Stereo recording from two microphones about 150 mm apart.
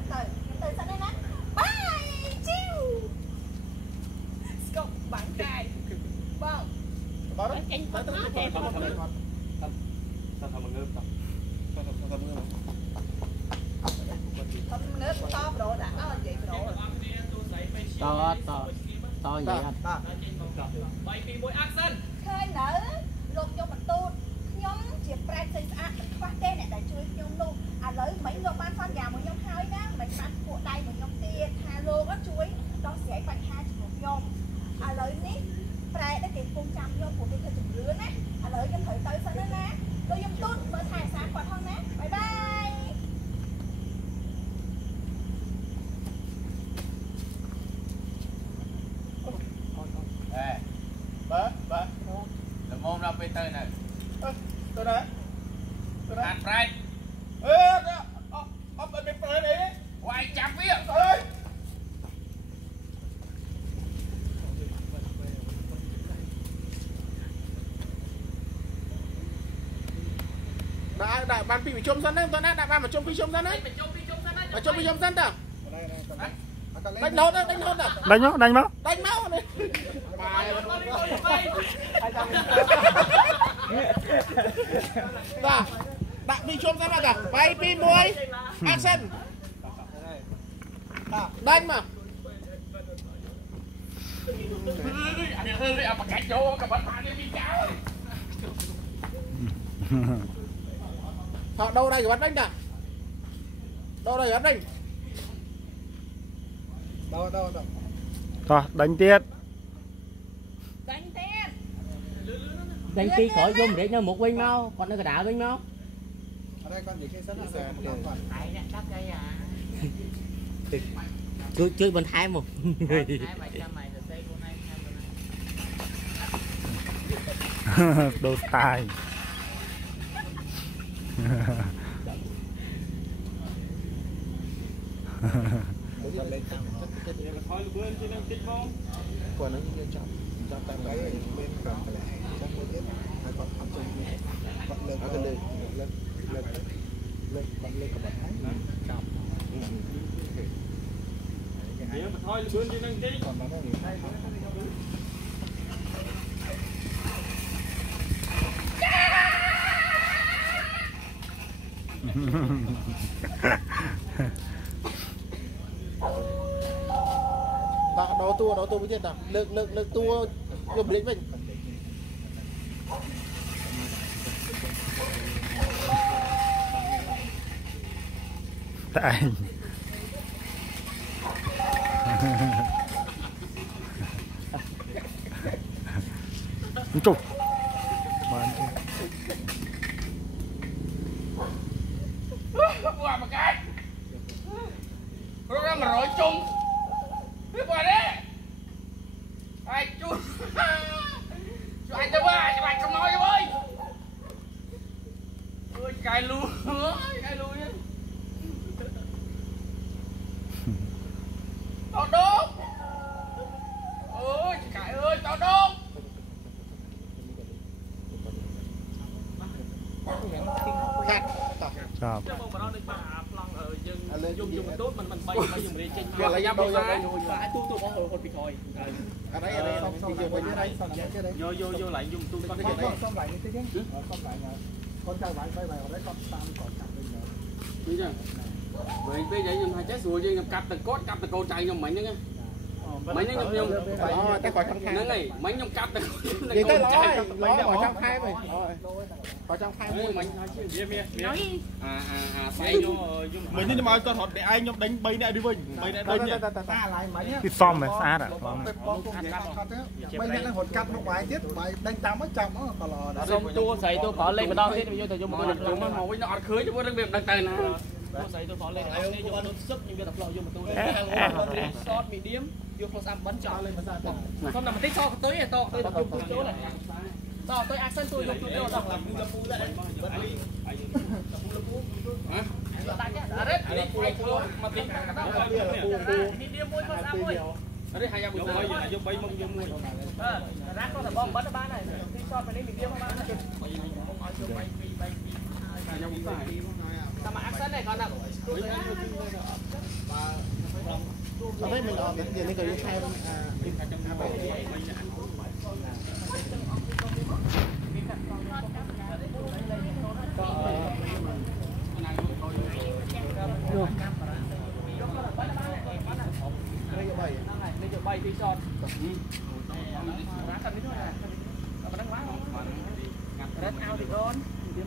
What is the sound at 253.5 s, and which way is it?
Speech, 50° right (ahead or behind).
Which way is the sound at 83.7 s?
90° left.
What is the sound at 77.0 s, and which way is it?
Speech, 35° right (ahead or behind).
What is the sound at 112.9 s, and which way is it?
Speech, 65° right (ahead or behind).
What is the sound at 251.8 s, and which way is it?
Speech, 80° right.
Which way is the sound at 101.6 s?
35° right (ahead or behind).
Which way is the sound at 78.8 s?
30° right (ahead or behind).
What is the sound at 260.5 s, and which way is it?
Speech, 25° right (ahead or behind).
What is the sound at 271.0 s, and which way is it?
Speech, 5° right (ahead or behind).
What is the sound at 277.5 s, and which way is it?
A man's voice, 35° right (ahead or behind).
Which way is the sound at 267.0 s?
Centre (ahead or behind).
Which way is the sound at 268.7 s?
60° right (ahead or behind).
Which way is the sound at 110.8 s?
90° right.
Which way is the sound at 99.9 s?
Centre (ahead or behind).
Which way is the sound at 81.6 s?
40° right (ahead or behind).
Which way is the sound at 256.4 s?
15° right (ahead or behind).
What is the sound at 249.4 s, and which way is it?
Speech, 70° right (ahead or behind).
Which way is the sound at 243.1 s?
20° right (ahead or behind).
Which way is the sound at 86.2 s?
45° right (ahead or behind).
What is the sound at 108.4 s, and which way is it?
Speech, 5° right (ahead or behind).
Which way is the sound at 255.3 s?
40° right (ahead or behind).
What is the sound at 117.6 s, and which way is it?
Speech, 40° right (ahead or behind).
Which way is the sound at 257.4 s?
5° left (ahead or behind).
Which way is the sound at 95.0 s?
Centre (ahead or behind).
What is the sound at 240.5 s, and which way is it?
Speech, 20° right (ahead or behind).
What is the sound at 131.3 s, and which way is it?
Speech, centre (ahead or behind).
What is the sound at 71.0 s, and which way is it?
Speech, 30° right (ahead or behind).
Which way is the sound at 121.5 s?
65° right (ahead or behind).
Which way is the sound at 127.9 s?
5° left (ahead or behind).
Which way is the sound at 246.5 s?
90° right.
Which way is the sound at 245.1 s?
25° right (ahead or behind).